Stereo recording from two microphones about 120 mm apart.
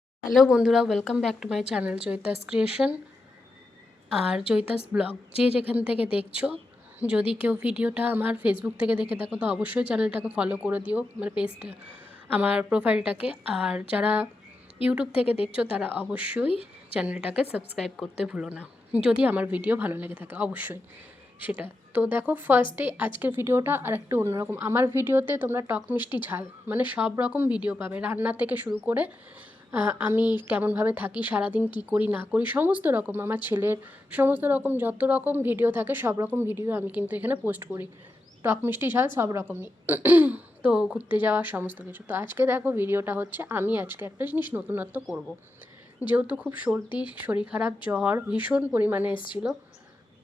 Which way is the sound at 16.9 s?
10° right (ahead or behind).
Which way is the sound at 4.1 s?
5° right (ahead or behind).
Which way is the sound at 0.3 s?
5° right (ahead or behind).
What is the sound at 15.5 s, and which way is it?
A woman's voice, 10° right (ahead or behind).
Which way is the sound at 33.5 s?
20° right (ahead or behind).